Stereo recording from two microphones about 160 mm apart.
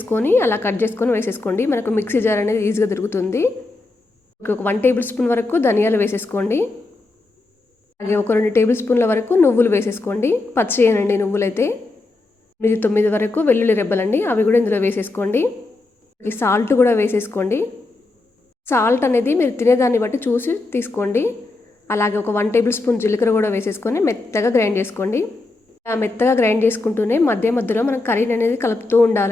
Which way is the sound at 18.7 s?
15° left (ahead or behind).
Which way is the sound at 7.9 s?
15° left (ahead or behind).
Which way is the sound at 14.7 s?
10° left (ahead or behind).